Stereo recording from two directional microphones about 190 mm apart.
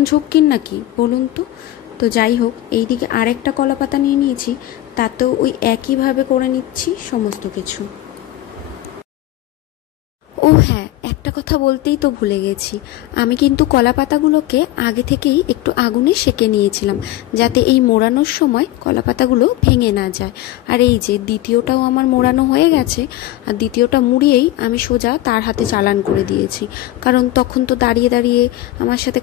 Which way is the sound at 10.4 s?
65° left (ahead or behind).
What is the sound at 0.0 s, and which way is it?
A woman's voice, 55° left (ahead or behind).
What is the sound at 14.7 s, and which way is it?
A woman's voice, 60° left (ahead or behind).